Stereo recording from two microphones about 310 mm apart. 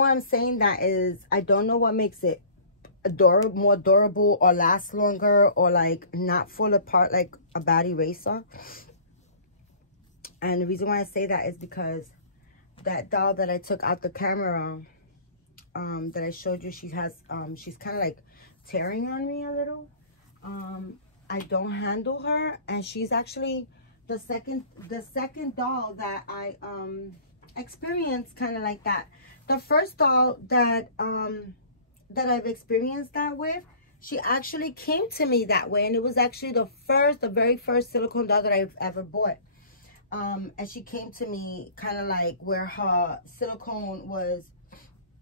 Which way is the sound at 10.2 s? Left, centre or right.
Left.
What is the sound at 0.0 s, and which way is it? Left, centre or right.
Speech, left.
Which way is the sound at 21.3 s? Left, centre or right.
Left.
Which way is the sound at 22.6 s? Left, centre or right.
Left.